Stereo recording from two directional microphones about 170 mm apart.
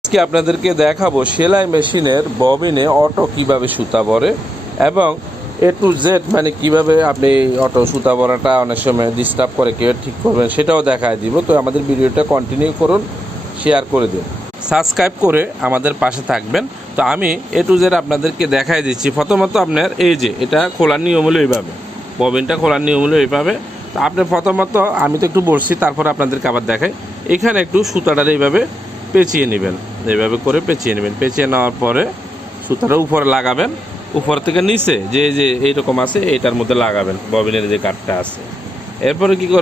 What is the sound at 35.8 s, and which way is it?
Speech, 5° left (ahead or behind).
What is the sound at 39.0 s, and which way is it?
Speech, centre (ahead or behind).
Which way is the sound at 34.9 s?
45° right (ahead or behind).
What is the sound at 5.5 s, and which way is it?
Speech, 20° right (ahead or behind).